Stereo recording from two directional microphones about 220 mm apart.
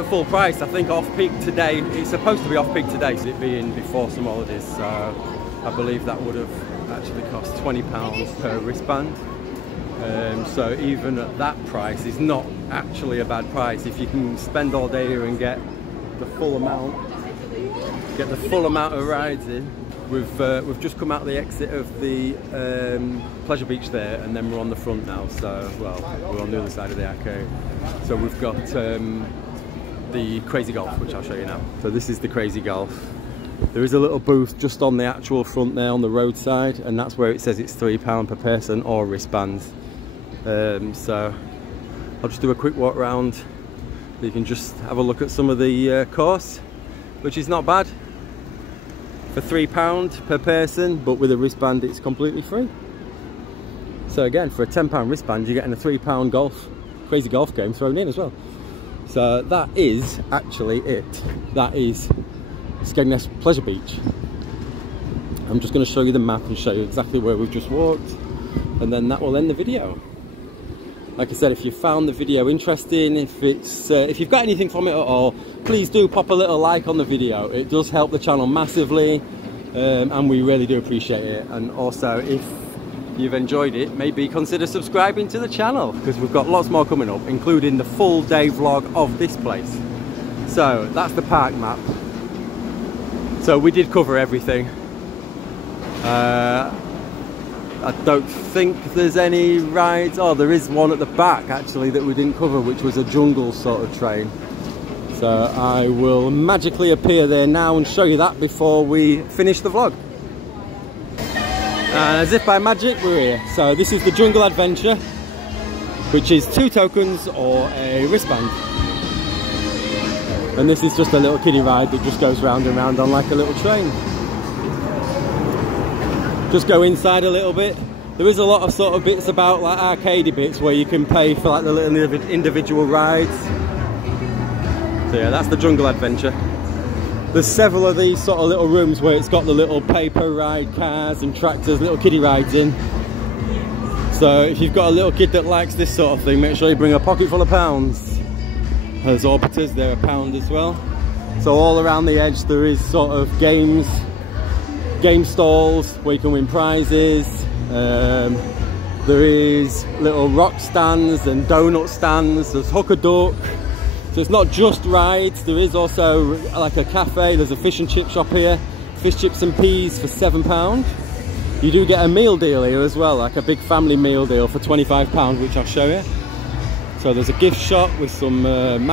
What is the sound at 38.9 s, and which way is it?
Speech, centre (ahead or behind).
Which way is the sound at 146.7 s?
10° right (ahead or behind).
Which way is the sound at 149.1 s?
35° right (ahead or behind).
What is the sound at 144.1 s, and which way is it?
Speech, 30° right (ahead or behind).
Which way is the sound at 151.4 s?
15° right (ahead or behind).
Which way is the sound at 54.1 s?
20° right (ahead or behind).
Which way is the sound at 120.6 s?
20° right (ahead or behind).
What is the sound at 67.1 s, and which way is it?
Speech, 25° right (ahead or behind).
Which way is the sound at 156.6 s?
20° right (ahead or behind).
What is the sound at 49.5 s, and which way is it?
Speech, 5° right (ahead or behind).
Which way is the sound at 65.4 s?
25° right (ahead or behind).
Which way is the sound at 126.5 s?
20° right (ahead or behind).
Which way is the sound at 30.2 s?
Centre (ahead or behind).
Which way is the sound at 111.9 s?
Centre (ahead or behind).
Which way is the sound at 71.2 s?
25° right (ahead or behind).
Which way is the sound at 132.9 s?
15° right (ahead or behind).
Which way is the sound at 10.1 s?
5° right (ahead or behind).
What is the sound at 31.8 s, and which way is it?
Speech, 10° right (ahead or behind).